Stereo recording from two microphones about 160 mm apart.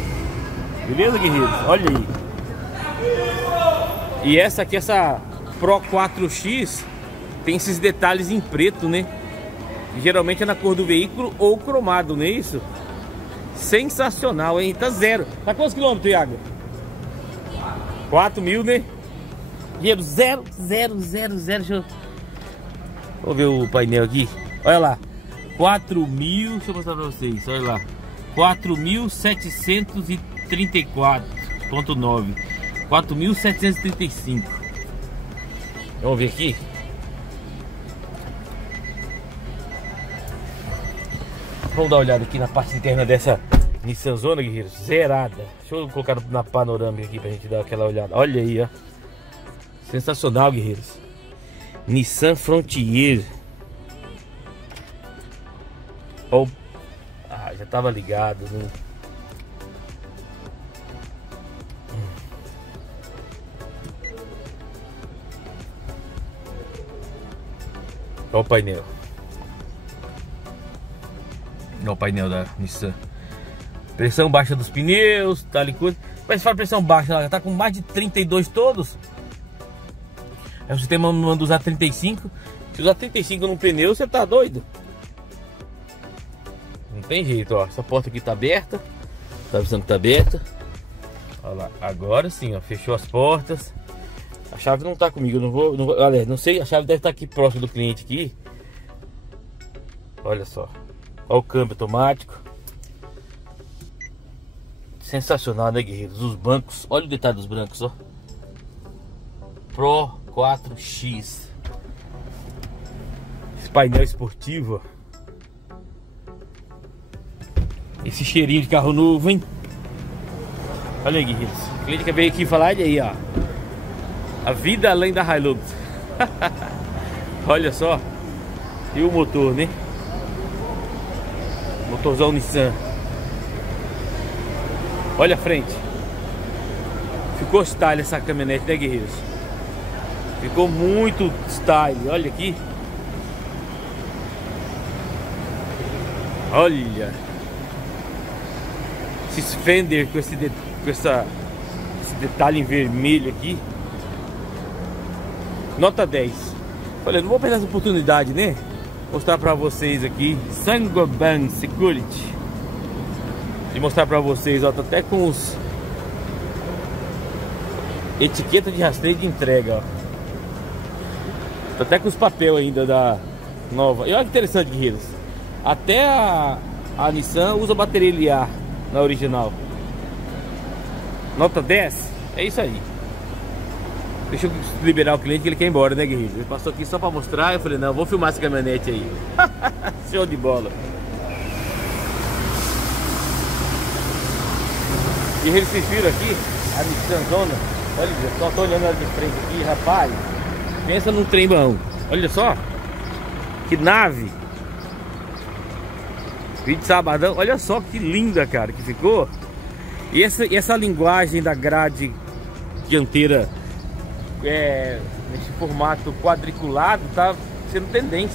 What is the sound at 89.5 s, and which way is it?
Speech, 40° left (ahead or behind).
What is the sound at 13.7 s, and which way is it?
Speech, centre (ahead or behind).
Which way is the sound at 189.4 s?
15° right (ahead or behind).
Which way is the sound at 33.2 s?
20° right (ahead or behind).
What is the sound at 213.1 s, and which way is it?
Speech, 55° right (ahead or behind).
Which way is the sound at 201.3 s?
60° right (ahead or behind).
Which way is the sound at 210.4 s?
15° right (ahead or behind).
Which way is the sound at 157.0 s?
20° right (ahead or behind).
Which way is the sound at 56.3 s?
15° right (ahead or behind).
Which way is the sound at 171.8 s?
15° right (ahead or behind).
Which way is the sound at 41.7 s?
35° right (ahead or behind).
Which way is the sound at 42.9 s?
50° right (ahead or behind).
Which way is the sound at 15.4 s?
35° right (ahead or behind).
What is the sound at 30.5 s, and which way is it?
Speech, 35° right (ahead or behind).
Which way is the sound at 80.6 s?
15° right (ahead or behind).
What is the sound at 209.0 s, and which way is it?
Speech, 20° right (ahead or behind).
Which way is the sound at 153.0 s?
Centre (ahead or behind).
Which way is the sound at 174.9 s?
25° right (ahead or behind).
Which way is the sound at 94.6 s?
20° right (ahead or behind).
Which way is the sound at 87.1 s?
35° right (ahead or behind).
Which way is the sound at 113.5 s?
15° right (ahead or behind).